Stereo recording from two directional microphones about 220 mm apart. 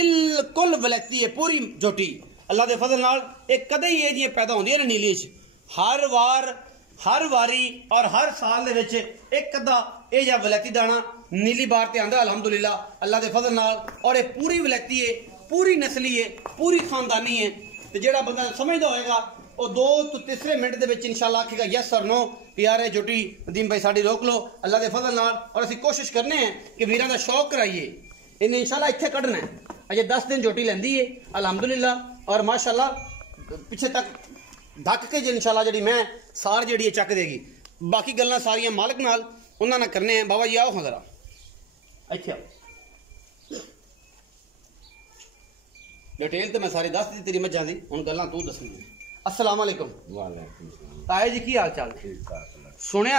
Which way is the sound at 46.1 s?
30° right (ahead or behind).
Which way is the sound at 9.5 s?
45° right (ahead or behind).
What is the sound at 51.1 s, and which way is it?
Speech, 15° right (ahead or behind).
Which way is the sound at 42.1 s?
20° right (ahead or behind).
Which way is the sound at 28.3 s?
25° right (ahead or behind).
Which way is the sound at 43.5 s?
20° right (ahead or behind).